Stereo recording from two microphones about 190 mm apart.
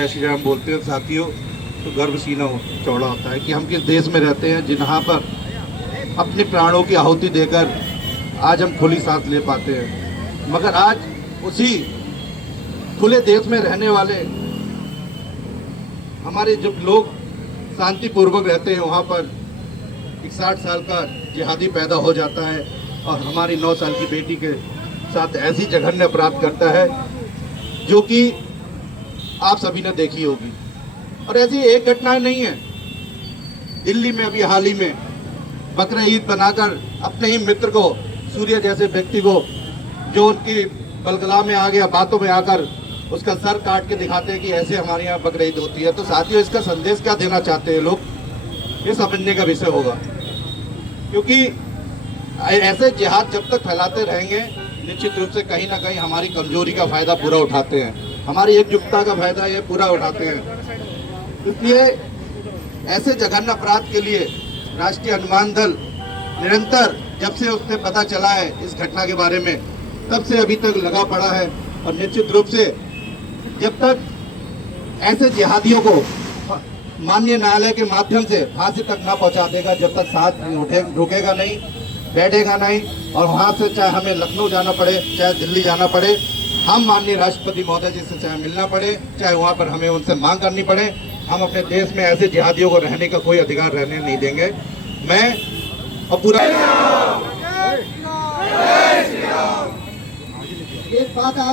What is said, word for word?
श्री राम बोलते हैं साथियों, तो गर्व सीना चौड़ा होता है कि हम किस देश में रहते हैं जहाँ पर अपने प्राणों की आहुति देकर आज हम खुली सांस ले पाते हैं। मगर आज उसी खुले देश में रहने वाले हमारे जो लोग शांतिपूर्वक रहते हैं वहाँ पर एक साठ साल का जिहादी पैदा हो जाता है और हमारी नौ साल की बेटी के साथ ऐसी जघन्य अपराध करता है जो कि आप सभी ने देखी होगी। और ऐसी एक घटना नहीं है। दिल्ली में अभी हाल ही में बकरा ईद बनाकर अपने ही मित्र को, सूर्य जैसे व्यक्ति को, जो उनकी बलगला में आ गया, बातों में आकर उसका सर काट के दिखाते हैं कि ऐसे हमारे यहाँ बकरा ईद होती है। तो साथियों, इसका संदेश क्या देना चाहते हैं लोग, ये समझने का विषय होगा। क्योंकि ऐसे जिहाद जब तक फैलाते रहेंगे, निश्चित रूप से कहीं ना कहीं हमारी कमजोरी का फायदा पूरा उठाते हैं, हमारी एकजुटता का फायदा ये पूरा उठाते हैं। इसलिए ऐसे जघन्य अपराध के लिए राष्ट्रीय अनुमान दल निरंतर, जब से उसने पता चला है इस घटना के बारे में, तब से अभी तक लगा पड़ा है। और निश्चित रूप से जब तक ऐसे जिहादियों को माननीय न्यायालय के माध्यम से फांसी तक ना पहुंचा देगा, जब तक साथ रुकेगा नहीं, बैठेगा नहीं। और वहाँ से चाहे हमें लखनऊ जाना पड़े, चाहे दिल्ली जाना पड़े, हम माननीय राष्ट्रपति महोदय जी से चाहे मिलना पड़े, चाहे वहाँ पर हमें उनसे मांग करनी पड़े, हम अपने देश में ऐसे जिहादियों को रहने का कोई अधिकार रहने नहीं देंगे। मैं और पूरा एक बात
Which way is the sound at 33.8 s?
25° left (ahead or behind).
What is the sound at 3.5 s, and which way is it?
A man's voice, 20° left (ahead or behind).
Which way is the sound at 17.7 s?
25° left (ahead or behind).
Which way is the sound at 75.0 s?
25° left (ahead or behind).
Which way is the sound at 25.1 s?
25° left (ahead or behind).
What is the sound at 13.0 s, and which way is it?
A man's voice, 25° left (ahead or behind).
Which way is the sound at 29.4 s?
20° left (ahead or behind).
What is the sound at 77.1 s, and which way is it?
A man's voice, 35° left (ahead or behind).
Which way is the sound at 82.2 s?
25° left (ahead or behind).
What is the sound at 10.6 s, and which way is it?
A man's voice, 20° left (ahead or behind).